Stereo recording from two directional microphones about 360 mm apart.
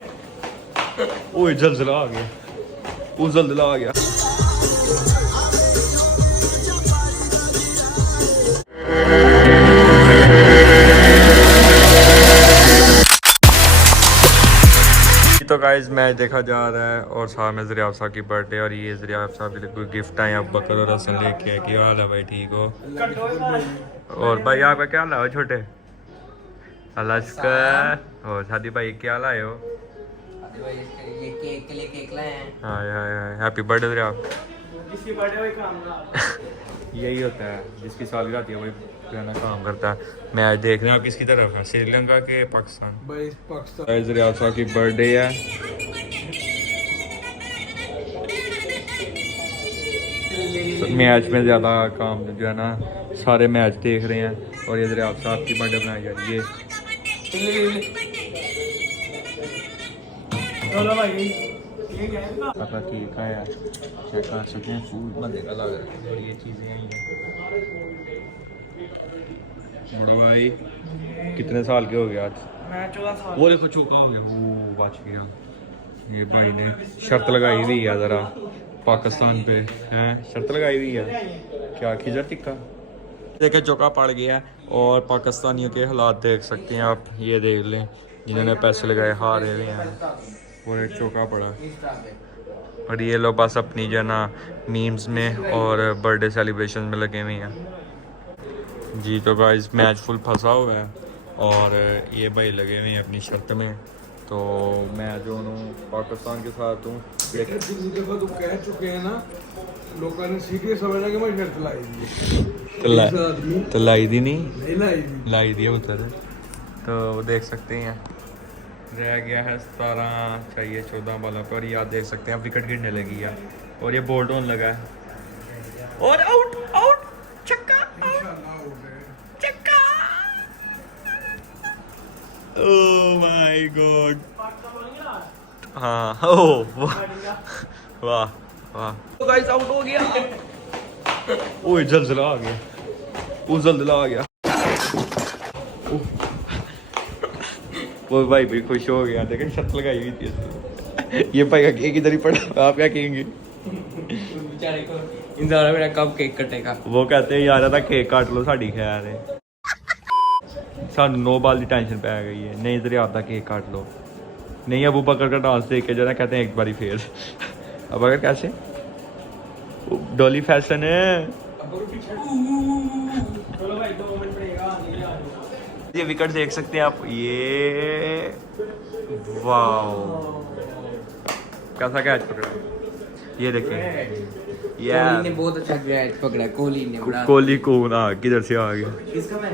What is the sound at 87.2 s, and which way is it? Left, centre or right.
A man's voice, centre.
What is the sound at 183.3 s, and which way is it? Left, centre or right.
A man's voice, centre.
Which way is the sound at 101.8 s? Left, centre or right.
Left.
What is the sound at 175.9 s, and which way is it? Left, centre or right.
Speech, centre.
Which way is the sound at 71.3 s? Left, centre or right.
Centre.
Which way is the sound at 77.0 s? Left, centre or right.
Centre.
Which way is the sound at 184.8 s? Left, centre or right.
Centre.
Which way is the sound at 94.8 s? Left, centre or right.
Centre.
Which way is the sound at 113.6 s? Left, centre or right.
Centre.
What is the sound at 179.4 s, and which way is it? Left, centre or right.
Speech, centre.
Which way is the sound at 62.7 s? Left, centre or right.
Centre.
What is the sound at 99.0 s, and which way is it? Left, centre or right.
Speech, centre.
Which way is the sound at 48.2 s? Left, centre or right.
Centre.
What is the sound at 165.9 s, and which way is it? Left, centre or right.
Speech, centre.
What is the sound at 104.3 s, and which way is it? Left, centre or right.
Speech, centre.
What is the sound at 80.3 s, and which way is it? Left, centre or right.
A man's voice, centre.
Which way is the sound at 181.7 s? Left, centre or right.
Centre.